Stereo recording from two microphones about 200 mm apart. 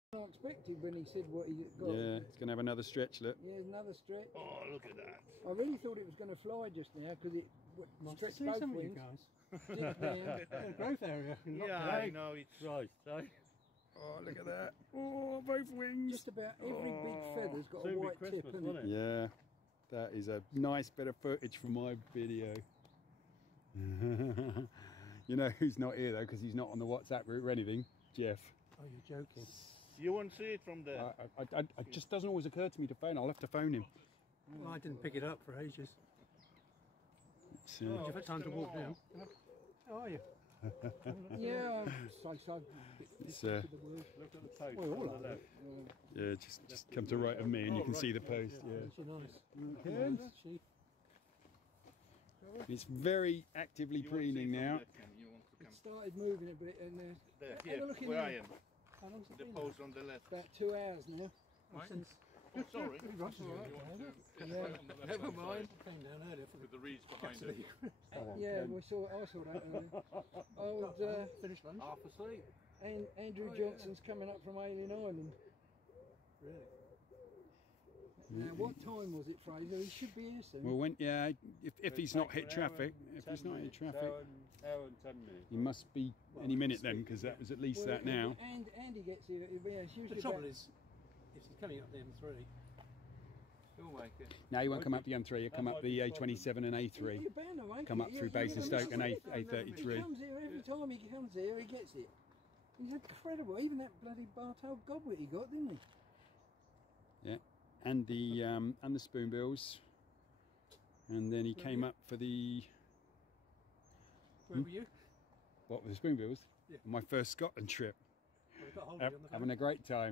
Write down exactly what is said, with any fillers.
I expected when he said what he got. Yeah, it's going to have another stretch, look. Yeah, another stretch. Oh, look at that. I really thought it was going to fly just now because it stretched both some wings. Guys. Yeah, growth area. Yeah, I know it's right. So. Oh, look at that. Oh, both wings. Just about every oh. big feather's got Soon a white tip, isn't it? Yeah, that is a nice bit of footage from my video. You know who's not here though, because he's not on the WhatsApp route or anything? Jeff. Oh, you're joking. You won't see it from there. Uh, I, I, I, it just doesn't always occur to me to phone. I'll have to phone him. Well, I didn't pick it up for ages. Uh, oh, you've had time to walk down. How are you? Yeah, so, so, it's, uh, look at the post. Well, all on the left. Yeah, just, just come to right of me and you can see the post. Yeah, yeah. Nice. Okay. It's very actively preening now. It started moving a bit and uh, there, yeah, where there. I am. How long's it the been post there? On the left. About two hours now. Right. Since oh, sorry. Right. Right. Yeah. Never mind. Came down earlier for the, with the reeds behind it. uh, yeah, we saw. I saw that earlier. Old uh, finished lunch. Half asleep. And Andrew oh, Johnson's yeah. coming up from Alien Island. Really? Now, what time was it, Fraser? He should be here soon. Well, when yeah, if if he's not hit traffic, if he's not hit traffic, hour and, hour and ten minutes. He must be well, any minute then, because that was at least well, that now. And Andy gets here. Yeah, it's usually the trouble about... is, if he's coming up the M three, he'll make it. No, he won't come up the M three. He'll come up the A twenty-seven and A three. Come up through Basingstoke and A thirty-three. He comes here every time he comes here. He gets it. He's incredible. Even that bloody bar-tailed goblet he got, didn't he? Yeah. And the um, and the spoonbills, and then he Where came up for the. Where hmm? were you? What, with the spoonbills? Yeah. My first Scotland trip. Well, got hold of you on the Having a great time.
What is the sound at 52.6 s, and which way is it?
Speech, 30° left (ahead or behind).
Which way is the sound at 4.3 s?
10° right (ahead or behind).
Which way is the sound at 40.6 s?
45° left (ahead or behind).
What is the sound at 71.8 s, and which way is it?
Speech, 5° right (ahead or behind).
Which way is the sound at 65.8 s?
20° right (ahead or behind).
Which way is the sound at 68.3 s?
30° right (ahead or behind).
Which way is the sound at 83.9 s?
20° left (ahead or behind).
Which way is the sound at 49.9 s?
50° left (ahead or behind).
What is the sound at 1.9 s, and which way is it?
Speech, 25° left (ahead or behind).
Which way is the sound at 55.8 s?
30° right (ahead or behind).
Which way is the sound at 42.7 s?
30° left (ahead or behind).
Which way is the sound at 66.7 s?
Centre (ahead or behind).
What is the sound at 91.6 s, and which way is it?
Speech, 20° right (ahead or behind).